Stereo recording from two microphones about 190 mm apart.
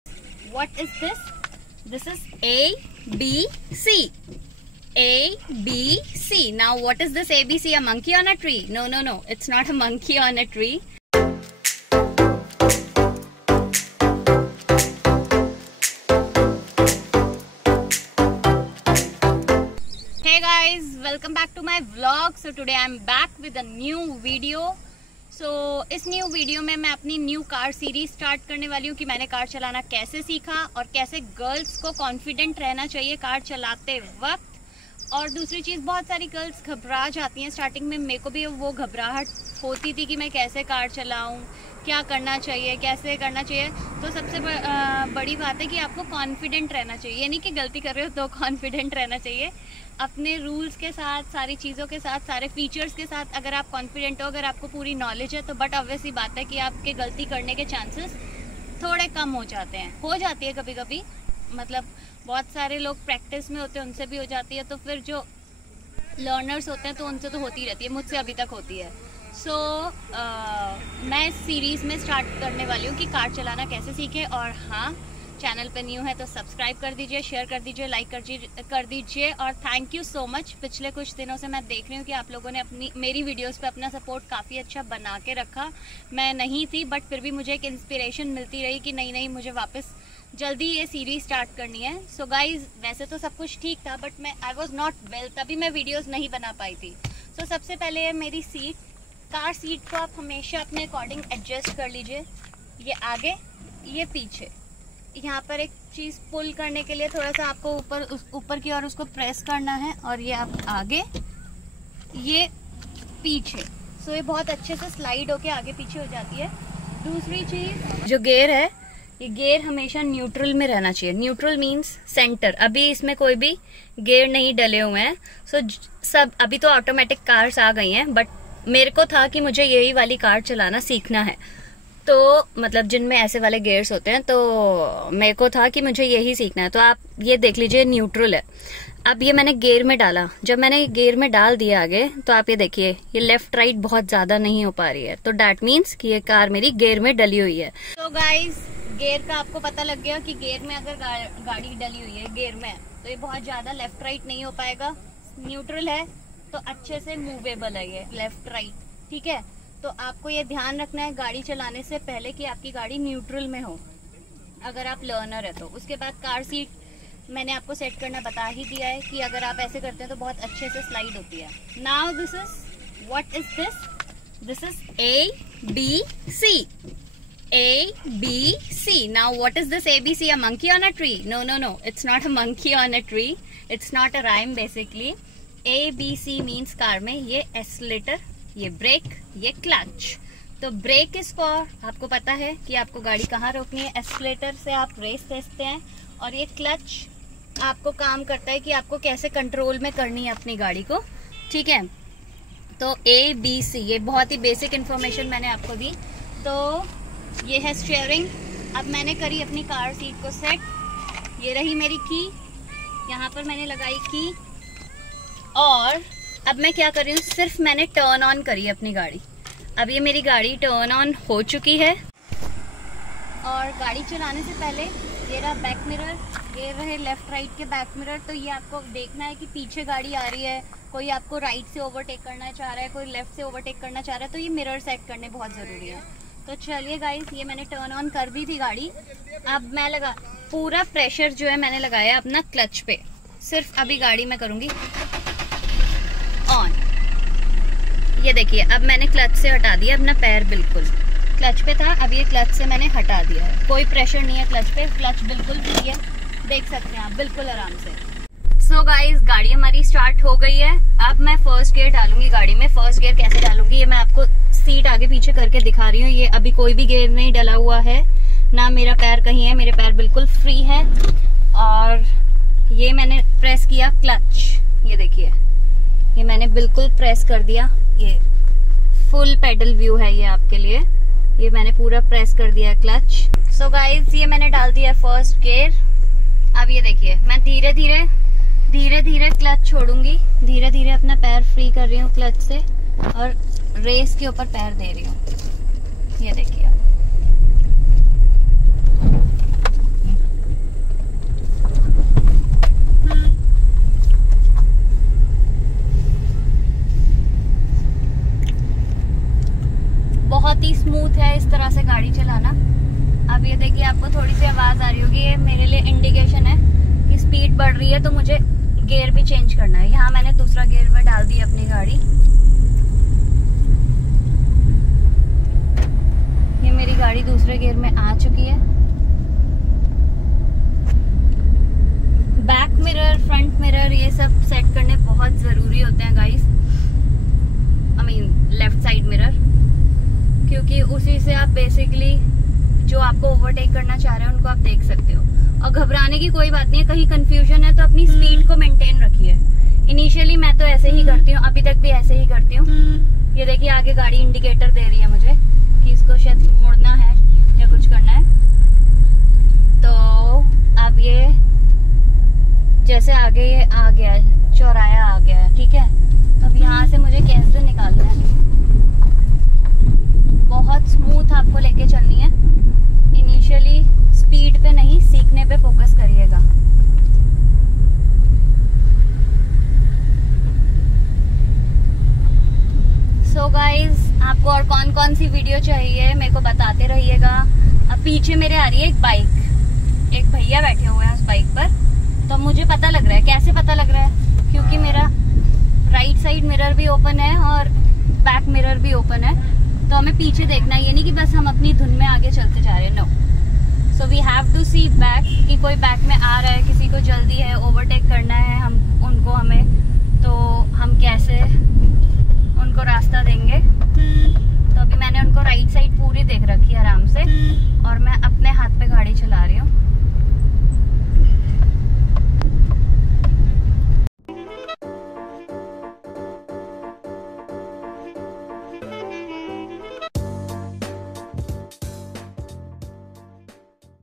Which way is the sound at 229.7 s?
10° left (ahead or behind).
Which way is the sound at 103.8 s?
10° left (ahead or behind).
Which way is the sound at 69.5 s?
Centre (ahead or behind).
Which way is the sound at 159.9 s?
10° left (ahead or behind).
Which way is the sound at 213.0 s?
5° right (ahead or behind).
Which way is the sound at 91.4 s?
Centre (ahead or behind).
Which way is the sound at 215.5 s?
30° left (ahead or behind).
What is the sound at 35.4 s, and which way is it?
A woman's voice, 5° left (ahead or behind).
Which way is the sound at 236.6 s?
5° left (ahead or behind).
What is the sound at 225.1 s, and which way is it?
Vehicle, 30° right (ahead or behind).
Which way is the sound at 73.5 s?
Centre (ahead or behind).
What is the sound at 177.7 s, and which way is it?
A woman's voice, 55° left (ahead or behind).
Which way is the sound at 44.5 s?
Centre (ahead or behind).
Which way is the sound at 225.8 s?
40° right (ahead or behind).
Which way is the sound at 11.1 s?
Centre (ahead or behind).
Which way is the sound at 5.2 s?
55° left (ahead or behind).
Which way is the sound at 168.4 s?
Centre (ahead or behind).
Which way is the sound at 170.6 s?
15° left (ahead or behind).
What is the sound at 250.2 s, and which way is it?
Speech, 60° left (ahead or behind).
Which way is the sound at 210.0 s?
10° left (ahead or behind).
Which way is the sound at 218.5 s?
60° left (ahead or behind).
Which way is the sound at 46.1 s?
Centre (ahead or behind).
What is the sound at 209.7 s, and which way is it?
A woman's voice, 5° right (ahead or behind).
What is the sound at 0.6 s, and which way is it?
Speech, 15° left (ahead or behind).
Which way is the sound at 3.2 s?
50° left (ahead or behind).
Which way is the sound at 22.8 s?
Centre (ahead or behind).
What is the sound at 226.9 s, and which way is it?
Speech, 10° left (ahead or behind).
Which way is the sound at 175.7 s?
50° left (ahead or behind).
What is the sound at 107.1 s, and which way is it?
Speech, centre (ahead or behind).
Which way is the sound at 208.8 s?
5° left (ahead or behind).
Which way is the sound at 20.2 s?
5° left (ahead or behind).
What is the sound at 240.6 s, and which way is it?
Speech, 35° left (ahead or behind).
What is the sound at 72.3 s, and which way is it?
Speech, 60° right (ahead or behind).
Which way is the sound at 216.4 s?
50° left (ahead or behind).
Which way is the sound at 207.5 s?
5° left (ahead or behind).